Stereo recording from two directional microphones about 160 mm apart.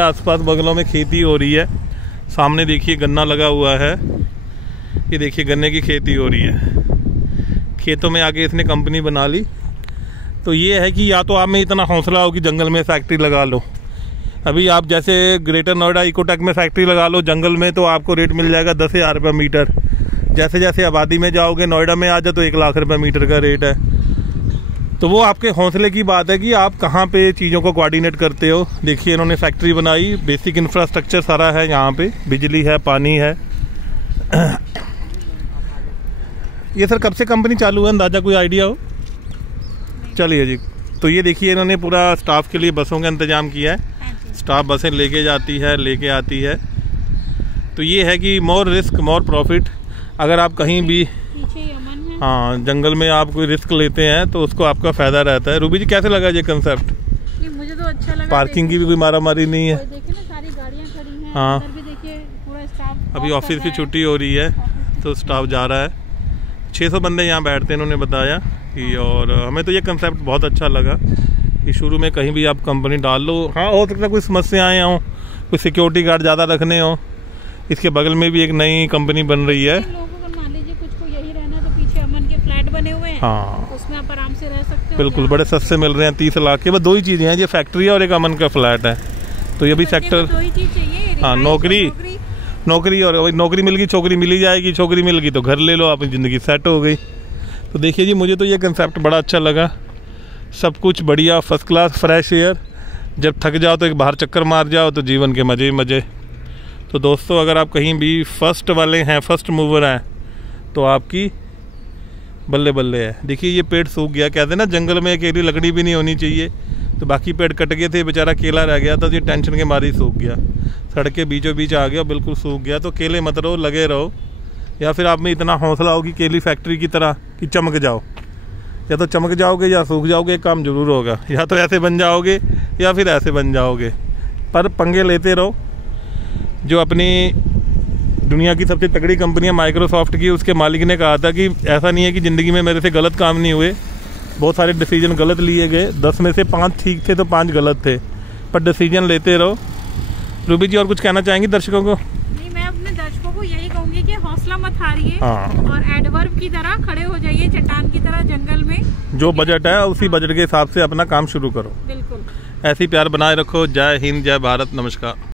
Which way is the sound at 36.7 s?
25° right (ahead or behind).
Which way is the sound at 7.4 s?
5° right (ahead or behind).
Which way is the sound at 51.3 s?
35° right (ahead or behind).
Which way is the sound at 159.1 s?
15° left (ahead or behind).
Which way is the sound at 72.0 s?
5° left (ahead or behind).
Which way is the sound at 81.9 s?
40° left (ahead or behind).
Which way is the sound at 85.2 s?
20° right (ahead or behind).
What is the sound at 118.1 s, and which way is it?
A man's voice, centre (ahead or behind).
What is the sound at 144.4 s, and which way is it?
Speech, 20° left (ahead or behind).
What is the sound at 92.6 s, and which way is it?
A man's voice, 20° right (ahead or behind).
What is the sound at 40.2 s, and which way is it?
Speech, 20° right (ahead or behind).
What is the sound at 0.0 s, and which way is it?
Speech, 15° right (ahead or behind).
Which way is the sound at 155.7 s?
5° right (ahead or behind).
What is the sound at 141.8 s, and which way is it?
Speech, centre (ahead or behind).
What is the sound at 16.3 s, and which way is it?
Speech, 15° right (ahead or behind).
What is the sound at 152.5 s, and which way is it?
Vehicle, centre (ahead or behind).